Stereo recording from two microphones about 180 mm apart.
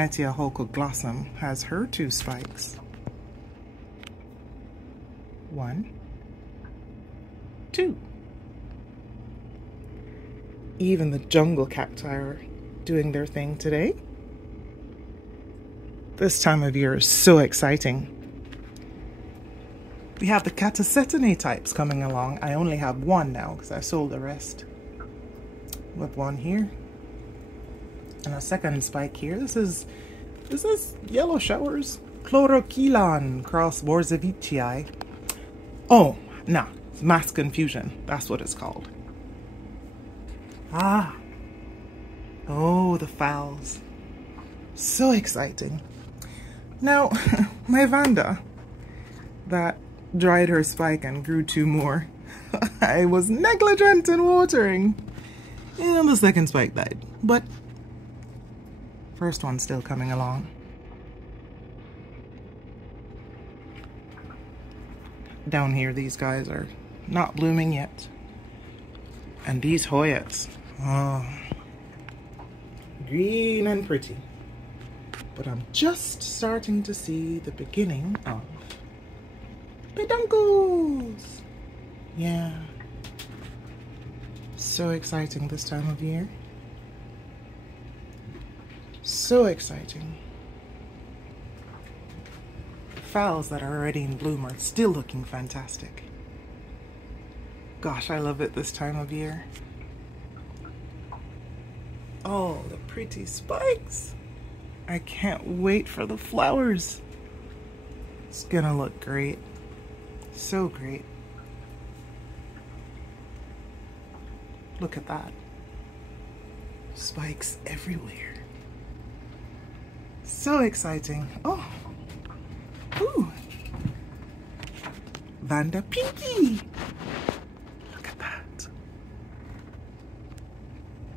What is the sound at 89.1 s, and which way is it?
Speech, 15° right (ahead or behind).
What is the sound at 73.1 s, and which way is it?
Speech, 15° left (ahead or behind).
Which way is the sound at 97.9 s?
10° right (ahead or behind).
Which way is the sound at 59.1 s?
15° right (ahead or behind).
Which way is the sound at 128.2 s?
Centre (ahead or behind).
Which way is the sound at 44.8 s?
15° right (ahead or behind).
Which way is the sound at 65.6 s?
20° right (ahead or behind).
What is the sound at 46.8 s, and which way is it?
Speech, 25° right (ahead or behind).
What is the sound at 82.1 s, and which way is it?
Speech, 5° left (ahead or behind).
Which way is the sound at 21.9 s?
5° right (ahead or behind).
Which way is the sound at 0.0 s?
15° right (ahead or behind).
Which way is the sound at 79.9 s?
10° left (ahead or behind).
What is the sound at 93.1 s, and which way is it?
Speech, 10° right (ahead or behind).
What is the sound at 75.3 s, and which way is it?
Speech, 10° left (ahead or behind).